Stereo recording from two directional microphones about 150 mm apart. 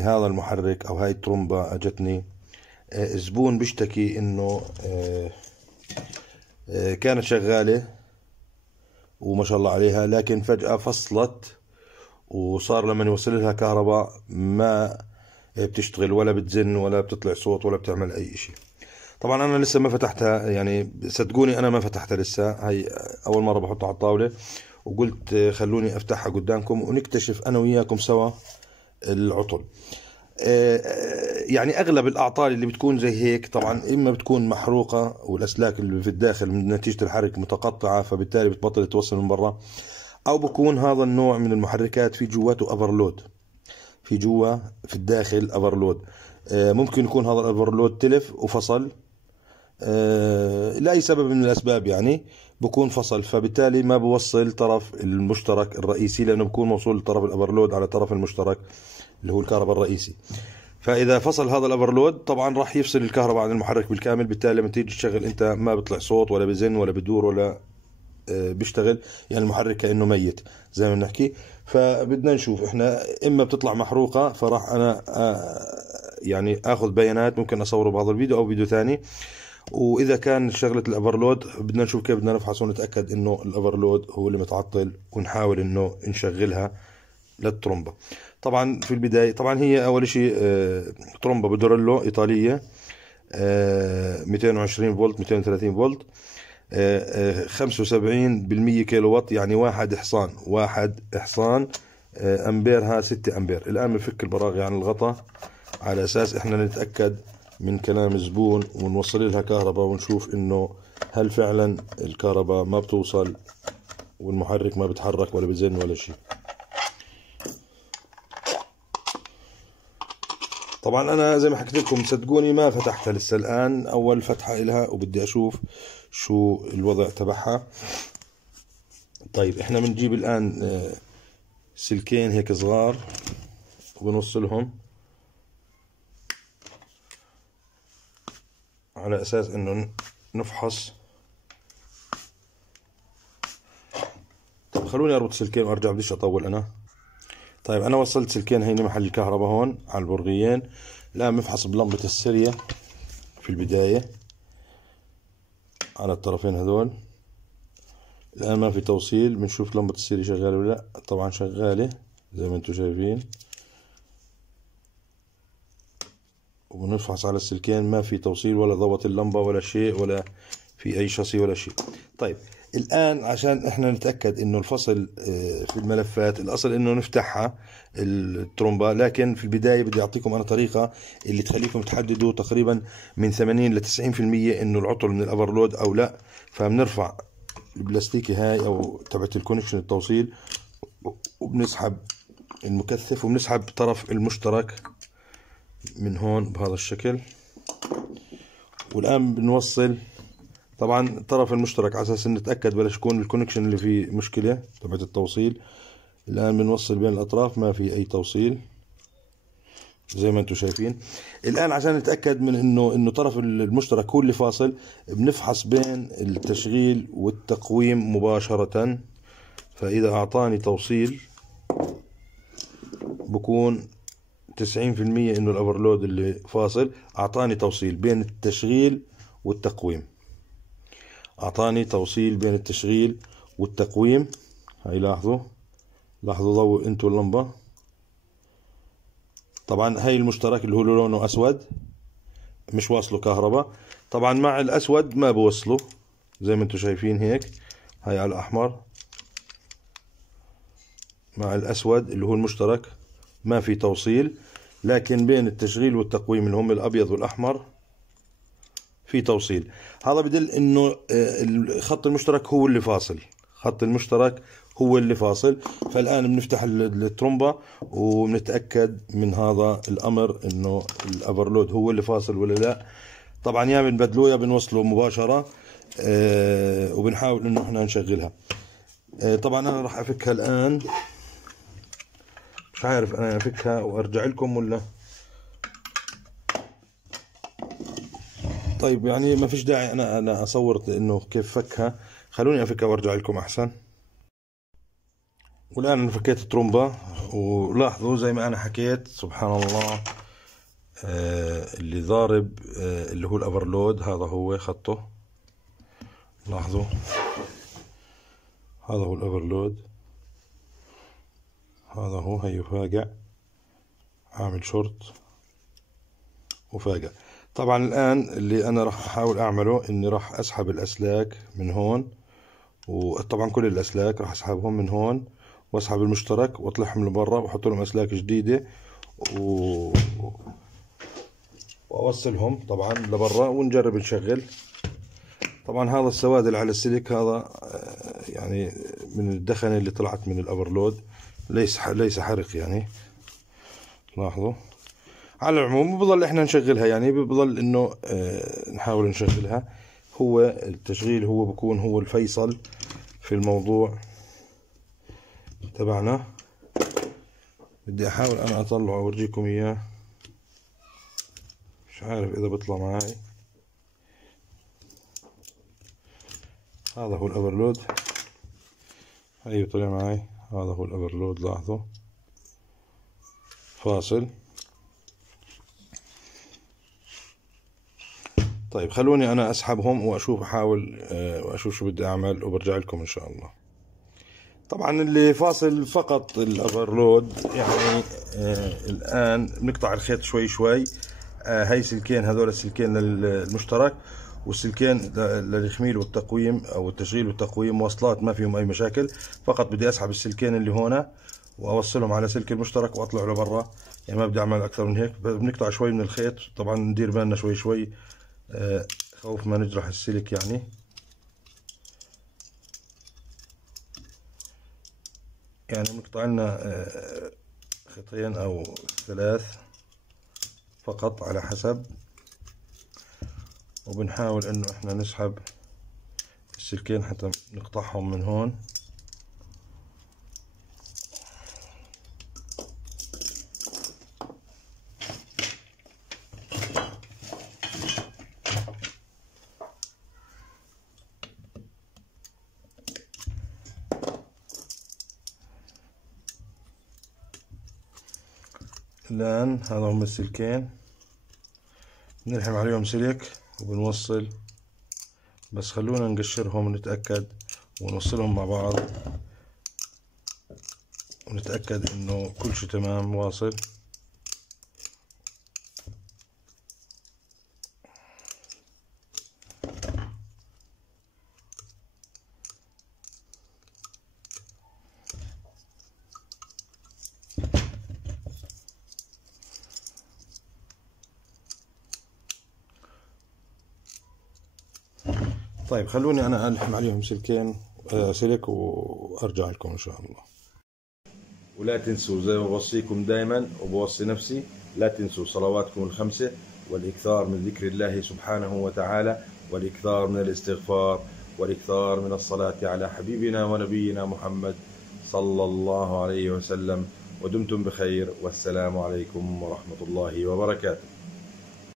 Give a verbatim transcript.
هذا المحرك او هاي الترومبة اجتني زبون بيشتكي انه كانت شغالة وما شاء الله عليها، لكن فجأة فصلت وصار لما يوصل لها كهرباء ما بتشتغل ولا بتزن ولا بتطلع صوت ولا بتعمل اي اشي. طبعا انا لسه ما فتحتها، يعني صدقوني انا ما فتحتها لسه، هاي اول مرة بحطها على الطاولة، وقلت خلوني افتحها قدامكم ونكتشف انا وياكم سوا العطل. يعني اغلب الاعطال اللي بتكون زي هيك طبعا اما بتكون محروقة والاسلاك اللي في الداخل من نتيجة الحرك متقطعة، فبالتالي بتبطل توصل من برا، او بكون هذا النوع من المحركات في جواته افرلود، في جوا في الداخل افرلود. ممكن يكون هذا الافرلود تلف وفصل لأي سبب من الاسباب، يعني بكون فصل، فبالتالي ما بوصل طرف المشترك الرئيسي، لانه بكون موصول طرف الافرلود على طرف المشترك اللي هو الكهرباء الرئيسي. فاذا فصل هذا الافرلود طبعا راح يفصل الكهرباء عن المحرك بالكامل، بالتالي لما تيجي تشغل انت ما بيطلع صوت ولا بزن ولا بدور ولا بيشتغل، يعني المحرك كأنه ميت زي ما بنحكي. فبدنا نشوف احنا اما بتطلع محروقة، فراح انا يعني اخذ بيانات ممكن اصوره بهذا الفيديو او فيديو ثاني، واذا كان شغلة الافرلود بدنا نشوف كيف بدنا نفحص ونتاكد انه الافرلود هو اللي متعطل، ونحاول انه نشغلها للترومبة. طبعا في البداية طبعا هي اول شيء ترومبة بدوريلو ايطالية مئتين وعشرين فولت مئتين وثلاثين فولت خمسة وسبعين بالمئة كيلو وات، يعني واحد حصان واحد حصان امبيرها ستة امبير. الان بنفك البراغي عن الغطاء على اساس احنا نتاكد من كلام الزبون ونوصل لها كهرباء، ونشوف انه هل فعلا الكهرباء ما بتوصل والمحرك ما بتحرك ولا بزن ولا شيء. طبعا انا زي ما حكيت لكم صدقوني ما فتحتها لسه، الان اول فتحة لها وبدي اشوف شو الوضع تبعها. طيب احنا بنجيب الان سلكين هيك صغار وبنوصلهم على اساس انه نفحص. طب خلوني اربط سلكين وارجع، بديش اطول انا. طيب انا وصلت سلكين هيني محل الكهرباء هون على البرغيين. الان بنفحص بلمبة السيريا في البداية على الطرفين هذول. الان ما في توصيل، بنشوف لمبة السيريا شغالة ولا لا. طبعا شغالة زي ما انتم شايفين، وبنفحص على السلكين ما في توصيل ولا ضوت اللمبة ولا شيء ولا في اي شاصي ولا شيء. طيب الان عشان احنا نتاكد انه الفصل في الملفات، الاصل انه نفتحها الترومبة، لكن في البدايه بدي اعطيكم انا طريقه اللي تخليكم تحددوا تقريبا من ثمانين ل تسعين بالمئة انه العطل من الافرلود او لا. فبنرفع البلاستيكي هاي او تبعت الكونكشن التوصيل، وبنسحب المكثف وبنسحب طرف المشترك من هون بهذا الشكل. والان بنوصل طبعا طرف المشترك على اساس نتاكد بلاش يكون الكونكشن اللي فيه مشكله تبعت التوصيل. الان بنوصل بين الاطراف ما في اي توصيل زي ما انتم شايفين. الان عشان نتاكد من انه انه طرف المشترك هو اللي فاصل، بنفحص بين التشغيل والتقويم مباشره. فاذا اعطاني توصيل بكون تسعين بالمئة انه الاوفرلود اللي فاصل. اعطاني توصيل بين التشغيل والتقويم، اعطاني توصيل بين التشغيل والتقويم. هاي لاحظوا لاحظوا ضوء انتوا اللمبة. طبعا هاي المشترك اللي هو لونه اسود مش واصله كهرباء. طبعا مع الاسود ما بوصله زي ما انتوا شايفين هيك. هاي على الاحمر مع الاسود اللي هو المشترك ما في توصيل، لكن بين التشغيل والتقويم اللي هم الابيض والاحمر في توصيل. هذا بدل انه الخط المشترك هو اللي فاصل، خط المشترك هو اللي فاصل. فالان بنفتح الترومبة وبنتأكد من هذا الامر انه الاوفرلود هو اللي فاصل ولا لا. طبعا يا بنبدلوه يا بنوصله مباشرة، أه وبنحاول انه احنا نشغلها. أه طبعا انا راح افكها الان، مش عارف انا افكها وارجع لكم ولا. طيب يعني ما فيش داعي انا انا اصور انه كيف فكها، خلوني افكها وارجع لكم احسن. والان انا فكيت الترومبة، ولاحظوا زي ما انا حكيت سبحان الله آه اللي ضارب آه اللي هو الاوفرلود هذا هو خطه. لاحظوا هذا هو الاوفرلود، هذا هو هي فاقع عامل شورت وفاقع. طبعا الان اللي انا راح احاول اعمله اني راح اسحب الاسلاك من هون، وطبعا كل الاسلاك راح اسحبهم من هون واسحب المشترك واطلعهم لبرا واحط لهم اسلاك جديده و... واوصلهم طبعا لبرا ونجرب نشغل. طبعا هذا السواد اللي على السلك هذا يعني من الدخنه اللي طلعت من الاوفرلود، ليس ليس حرق يعني. لاحظوا على العموم بضل احنا نشغلها، يعني بضل انه نحاول نشغلها. هو التشغيل هو بكون هو الفيصل في الموضوع تبعنا. بدي احاول انا اطلعه اورجيكم اياه، مش عارف اذا بيطلع معي. هذا هو الاوفرلود، هي طلع معي. هذا هو الاوفرلود، لاحظوا فاصل. طيب خلوني انا اسحبهم واشوف، احاول واشوف شو بدي اعمل وبرجع لكم ان شاء الله. طبعا اللي فاصل فقط الاوفرلود يعني آه الان بنقطع الخيط شوي شوي. آه هاي سلكين، هذول السلكين للمشترك، والسلكين للخميل والتقويم او التشغيل والتقويم واصلات ما فيهم اي مشاكل. فقط بدي اسحب السلكين اللي هنا واوصلهم على سلك المشترك واطلع لبرا، يعني ما بدي اعمل اكثر من هيك. بنقطع شوي من الخيط، طبعا ندير بالنا شوي شوي آه خوف ما نجرح السلك يعني. يعني بنقطع لنا خيطين او ثلاث فقط على حسب، وبنحاول انه احنا نسحب السلكين حتى نقطعهم من هون. الآن هذا هم السلكين، بنلحم عليهم سلك وبنوصل. بس خلونا نقشرهم ونتأكد ونوصلهم مع بعض ونتأكد انه كل شيء تمام واصل. طيب خلوني انا الحم عليهم سلكين آه سلك وارجع لكم ان شاء الله. ولا تنسوا زي ما بوصيكم دائما وبوصي نفسي، لا تنسوا صلواتكم الخمسه والاكثار من ذكر الله سبحانه وتعالى، والاكثار من الاستغفار، والاكثار من الصلاه على حبيبنا ونبينا محمد صلى الله عليه وسلم. ودمتم بخير، والسلام عليكم ورحمه الله وبركاته.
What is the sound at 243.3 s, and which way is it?
Speech, 25° right (ahead or behind).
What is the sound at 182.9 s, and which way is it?
Speech, 15° right (ahead or behind).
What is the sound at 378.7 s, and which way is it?
A man's voice, 5° left (ahead or behind).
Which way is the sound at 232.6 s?
35° right (ahead or behind).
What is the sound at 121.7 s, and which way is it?
Speech, 50° left (ahead or behind).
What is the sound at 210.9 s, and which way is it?
A man's voice, 5° right (ahead or behind).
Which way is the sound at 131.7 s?
65° right (ahead or behind).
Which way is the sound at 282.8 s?
15° left (ahead or behind).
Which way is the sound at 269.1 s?
45° right (ahead or behind).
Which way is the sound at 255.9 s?
10° right (ahead or behind).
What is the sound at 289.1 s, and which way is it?
Speech, 30° right (ahead or behind).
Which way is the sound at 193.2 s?
10° right (ahead or behind).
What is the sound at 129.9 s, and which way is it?
Speech, 40° left (ahead or behind).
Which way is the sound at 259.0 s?
Centre (ahead or behind).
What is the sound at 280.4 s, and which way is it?
Speech, 45° left (ahead or behind).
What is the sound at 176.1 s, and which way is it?
Speech, 5° right (ahead or behind).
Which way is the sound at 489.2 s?
40° right (ahead or behind).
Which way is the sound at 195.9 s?
Centre (ahead or behind).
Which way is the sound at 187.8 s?
35° right (ahead or behind).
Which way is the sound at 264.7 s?
5° right (ahead or behind).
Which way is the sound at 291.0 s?
30° right (ahead or behind).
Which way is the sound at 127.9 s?
5° left (ahead or behind).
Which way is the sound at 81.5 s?
10° right (ahead or behind).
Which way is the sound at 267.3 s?
Centre (ahead or behind).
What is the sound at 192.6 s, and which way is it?
Speech, 40° right (ahead or behind).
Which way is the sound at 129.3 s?
60° left (ahead or behind).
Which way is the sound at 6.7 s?
20° left (ahead or behind).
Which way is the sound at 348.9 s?
5° left (ahead or behind).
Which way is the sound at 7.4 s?
20° right (ahead or behind).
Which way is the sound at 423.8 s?
10° right (ahead or behind).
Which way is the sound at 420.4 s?
10° right (ahead or behind).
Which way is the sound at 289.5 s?
50° right (ahead or behind).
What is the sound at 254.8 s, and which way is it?
Speech, 20° right (ahead or behind).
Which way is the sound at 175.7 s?
25° right (ahead or behind).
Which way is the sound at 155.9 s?
30° right (ahead or behind).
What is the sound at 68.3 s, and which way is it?
Speech, 5° right (ahead or behind).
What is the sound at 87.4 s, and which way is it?
Speech, 5° right (ahead or behind).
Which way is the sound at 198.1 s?
45° right (ahead or behind).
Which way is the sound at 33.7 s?
30° right (ahead or behind).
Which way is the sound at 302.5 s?
Centre (ahead or behind).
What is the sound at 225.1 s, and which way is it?
Speech, 5° left (ahead or behind).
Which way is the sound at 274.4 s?
45° right (ahead or behind).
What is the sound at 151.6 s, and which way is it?
Speech, 40° right (ahead or behind).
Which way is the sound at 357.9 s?
90° right.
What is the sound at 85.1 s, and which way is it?
Speech, 5° right (ahead or behind).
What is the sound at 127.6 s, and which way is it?
Speech, 15° right (ahead or behind).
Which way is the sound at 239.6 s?
30° right (ahead or behind).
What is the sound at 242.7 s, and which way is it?
Speech, 60° right (ahead or behind).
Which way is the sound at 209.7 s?
55° right (ahead or behind).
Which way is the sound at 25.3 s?
5° left (ahead or behind).